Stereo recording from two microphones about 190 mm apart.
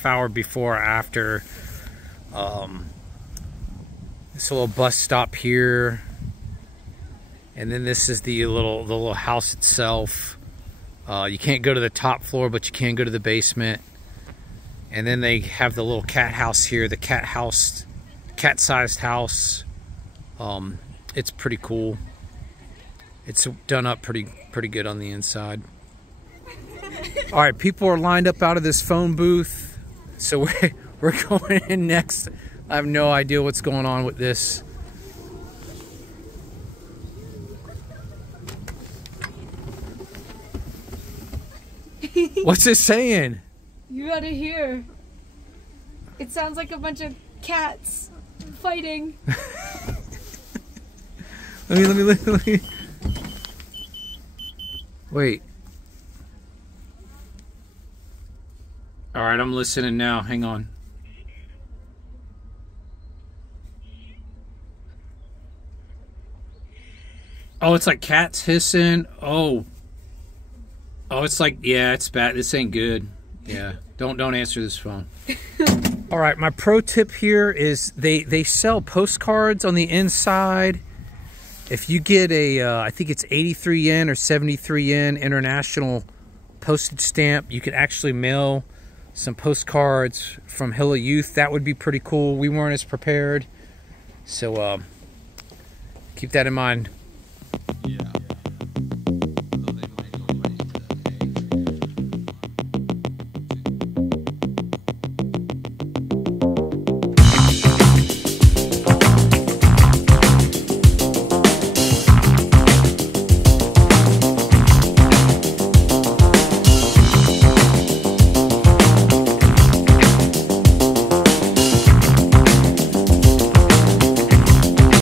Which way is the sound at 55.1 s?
10° right (ahead or behind).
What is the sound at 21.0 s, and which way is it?
A man's voice, 5° right (ahead or behind).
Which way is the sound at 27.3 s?
15° right (ahead or behind).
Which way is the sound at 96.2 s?
10° right (ahead or behind).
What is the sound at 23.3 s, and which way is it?
A man's voice, 10° right (ahead or behind).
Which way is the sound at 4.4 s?
10° right (ahead or behind).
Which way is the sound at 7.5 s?
10° right (ahead or behind).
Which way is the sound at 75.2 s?
55° right (ahead or behind).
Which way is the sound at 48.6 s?
25° right (ahead or behind).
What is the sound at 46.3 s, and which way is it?
A woman's voice, 20° right (ahead or behind).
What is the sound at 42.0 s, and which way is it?
A woman's voice, centre (ahead or behind).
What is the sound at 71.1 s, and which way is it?
Speech, centre (ahead or behind).